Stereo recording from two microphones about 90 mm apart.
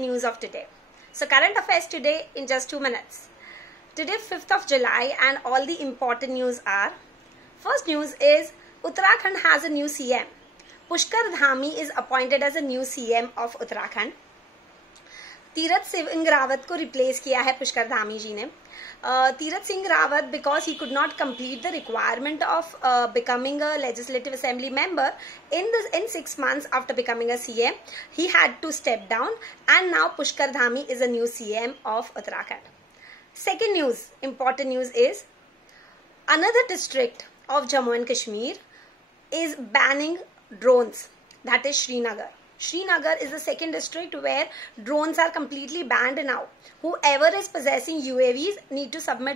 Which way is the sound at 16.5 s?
40° left (ahead or behind).